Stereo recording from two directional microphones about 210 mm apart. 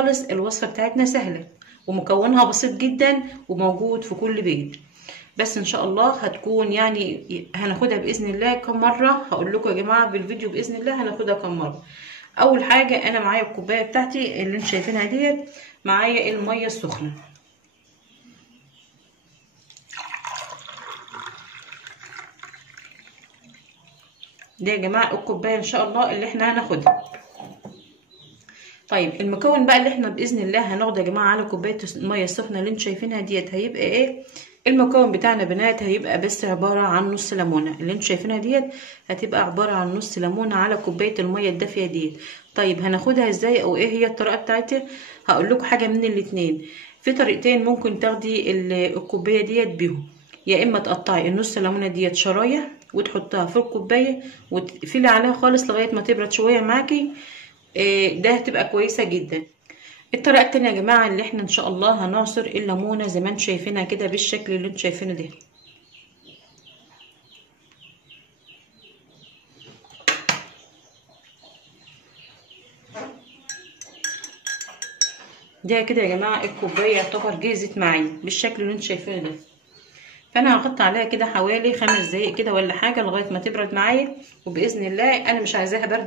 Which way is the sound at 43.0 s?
40° right (ahead or behind).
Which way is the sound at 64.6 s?
40° right (ahead or behind).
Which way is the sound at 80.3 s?
45° right (ahead or behind).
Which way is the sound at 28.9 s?
45° right (ahead or behind).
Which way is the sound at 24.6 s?
45° right (ahead or behind).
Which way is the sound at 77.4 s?
45° right (ahead or behind).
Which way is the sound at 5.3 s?
45° right (ahead or behind).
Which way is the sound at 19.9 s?
15° right (ahead or behind).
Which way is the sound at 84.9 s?
45° right (ahead or behind).